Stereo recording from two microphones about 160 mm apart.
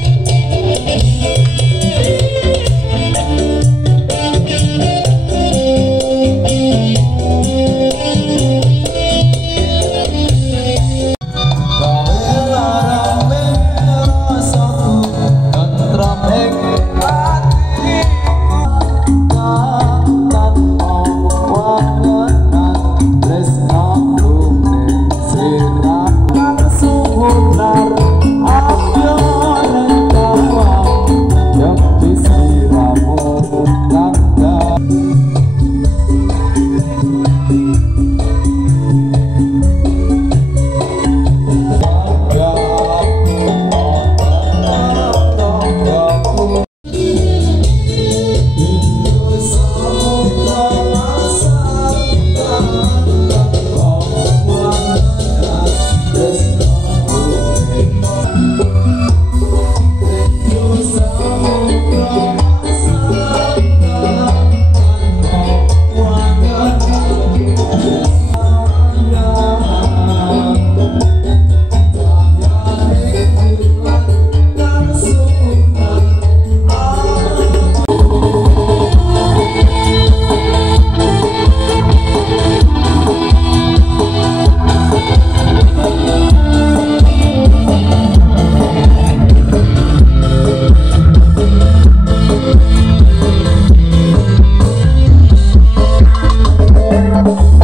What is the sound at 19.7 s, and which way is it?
Music, 5° right (ahead or behind).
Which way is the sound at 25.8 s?
30° right (ahead or behind).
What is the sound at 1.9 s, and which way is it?
Music, 45° right (ahead or behind).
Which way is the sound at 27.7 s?
10° right (ahead or behind).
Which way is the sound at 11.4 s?
Centre (ahead or behind).